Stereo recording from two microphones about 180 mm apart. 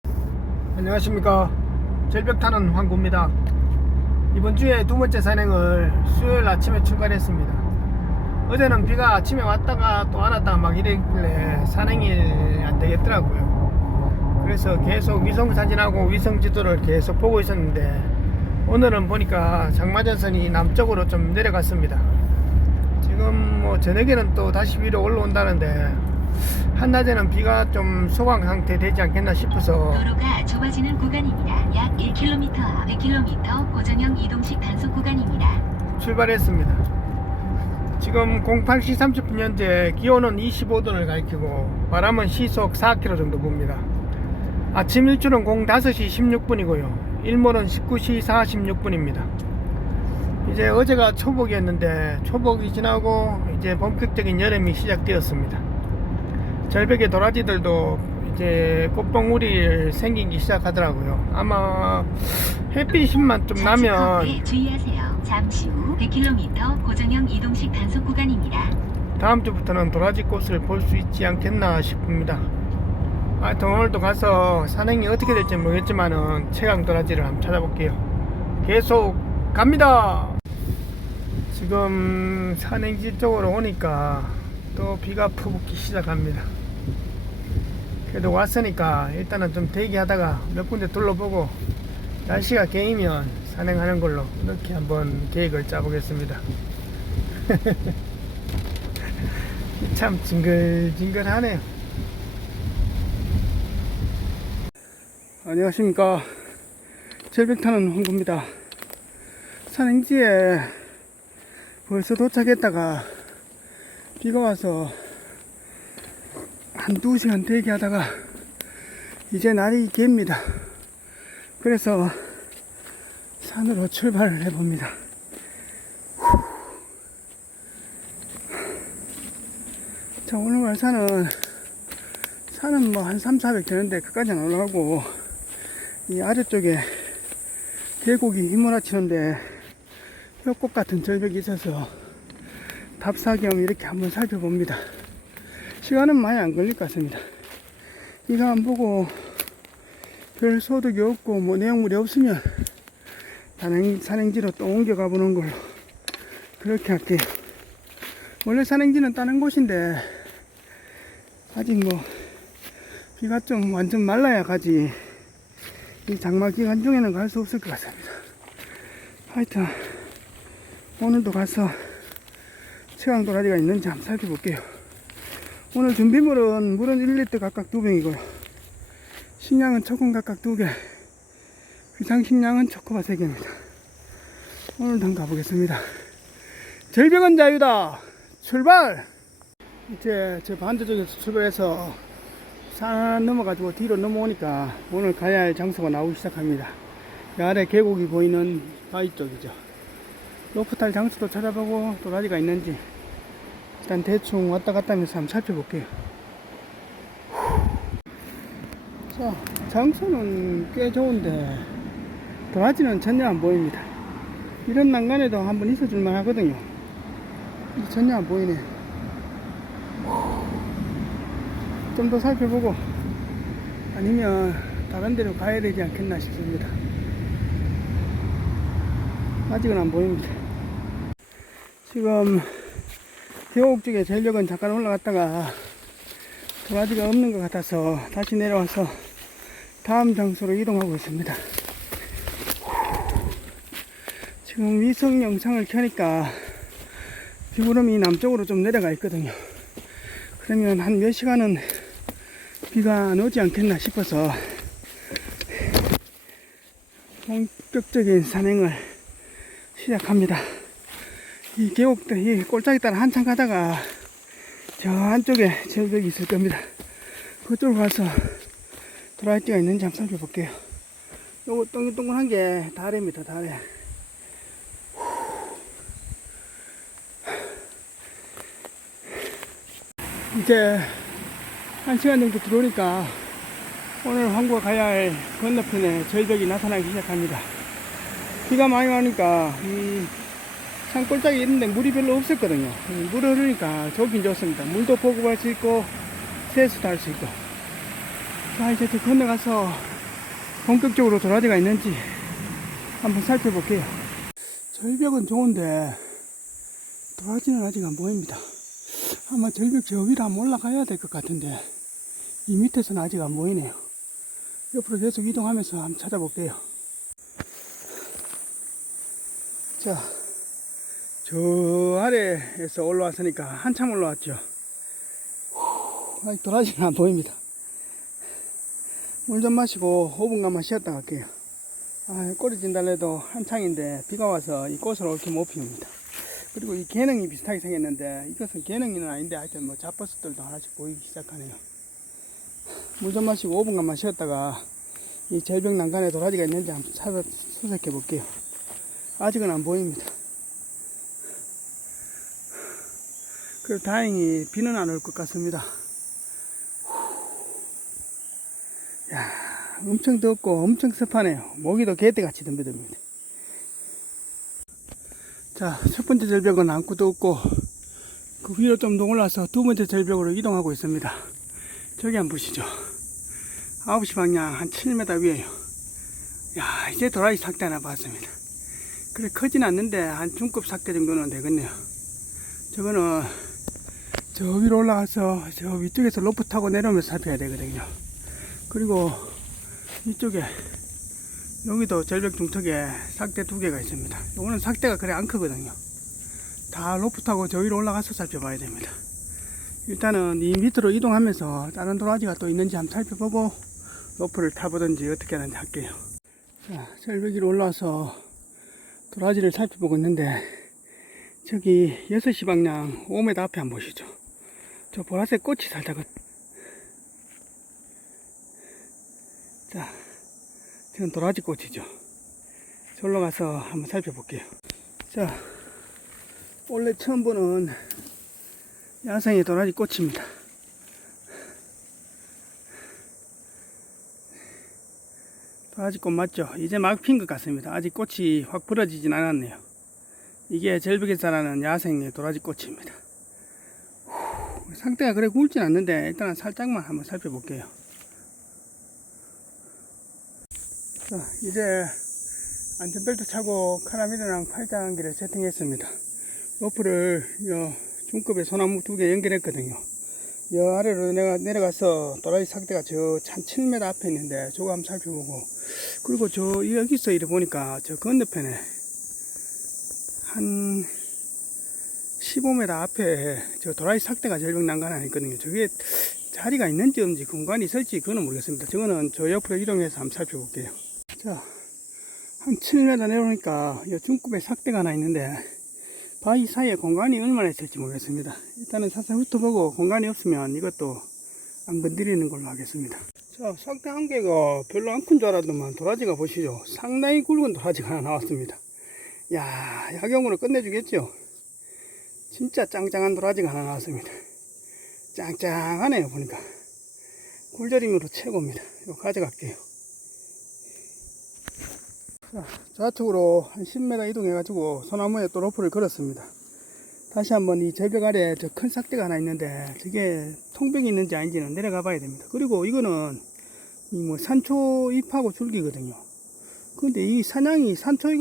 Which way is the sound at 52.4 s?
30° right (ahead or behind).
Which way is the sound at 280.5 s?
20° left (ahead or behind).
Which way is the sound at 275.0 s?
Centre (ahead or behind).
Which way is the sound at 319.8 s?
25° right (ahead or behind).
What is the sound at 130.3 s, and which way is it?
Speech, 25° left (ahead or behind).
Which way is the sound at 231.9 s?
10° left (ahead or behind).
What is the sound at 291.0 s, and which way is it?
Speech, centre (ahead or behind).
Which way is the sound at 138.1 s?
10° left (ahead or behind).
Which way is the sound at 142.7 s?
10° left (ahead or behind).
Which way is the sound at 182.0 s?
5° left (ahead or behind).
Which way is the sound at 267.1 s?
5° left (ahead or behind).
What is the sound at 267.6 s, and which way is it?
Speech, 10° left (ahead or behind).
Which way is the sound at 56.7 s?
15° right (ahead or behind).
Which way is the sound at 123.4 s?
25° left (ahead or behind).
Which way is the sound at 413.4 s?
Centre (ahead or behind).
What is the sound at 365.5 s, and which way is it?
Speech, 15° right (ahead or behind).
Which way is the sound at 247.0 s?
10° left (ahead or behind).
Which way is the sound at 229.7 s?
15° right (ahead or behind).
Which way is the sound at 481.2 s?
20° right (ahead or behind).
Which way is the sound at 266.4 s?
5° right (ahead or behind).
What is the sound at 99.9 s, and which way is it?
Speech, 10° right (ahead or behind).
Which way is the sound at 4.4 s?
10° right (ahead or behind).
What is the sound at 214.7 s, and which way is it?
Speech, 10° right (ahead or behind).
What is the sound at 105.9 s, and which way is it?
Speech, centre (ahead or behind).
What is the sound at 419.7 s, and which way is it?
Speech, 10° right (ahead or behind).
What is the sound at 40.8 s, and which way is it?
Speech, 30° right (ahead or behind).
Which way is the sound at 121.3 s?
5° left (ahead or behind).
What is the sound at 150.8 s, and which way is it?
Speech, 10° left (ahead or behind).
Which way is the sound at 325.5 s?
35° right (ahead or behind).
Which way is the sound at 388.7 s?
15° right (ahead or behind).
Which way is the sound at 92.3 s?
15° right (ahead or behind).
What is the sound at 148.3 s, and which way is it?
Speech, 15° left (ahead or behind).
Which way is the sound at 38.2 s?
15° right (ahead or behind).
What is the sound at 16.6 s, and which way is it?
Speech, 25° right (ahead or behind).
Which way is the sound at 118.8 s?
Centre (ahead or behind).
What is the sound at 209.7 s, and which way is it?
Speech, 15° right (ahead or behind).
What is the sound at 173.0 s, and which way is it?
Speech, 15° left (ahead or behind).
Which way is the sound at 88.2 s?
15° right (ahead or behind).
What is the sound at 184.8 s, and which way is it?
Speech, 25° left (ahead or behind).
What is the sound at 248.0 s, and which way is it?
Speech, centre (ahead or behind).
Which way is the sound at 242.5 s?
5° left (ahead or behind).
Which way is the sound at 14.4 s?
15° right (ahead or behind).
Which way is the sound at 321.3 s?
5° right (ahead or behind).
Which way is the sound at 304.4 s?
20° right (ahead or behind).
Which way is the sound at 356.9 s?
30° right (ahead or behind).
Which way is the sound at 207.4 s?
Centre (ahead or behind).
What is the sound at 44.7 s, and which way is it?
Speech, 10° right (ahead or behind).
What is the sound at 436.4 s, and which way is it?
Speech, centre (ahead or behind).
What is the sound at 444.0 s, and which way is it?
Speech, 5° left (ahead or behind).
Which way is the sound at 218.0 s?
20° right (ahead or behind).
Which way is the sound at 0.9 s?
10° right (ahead or behind).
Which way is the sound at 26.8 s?
15° right (ahead or behind).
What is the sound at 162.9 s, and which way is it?
Speech, 20° left (ahead or behind).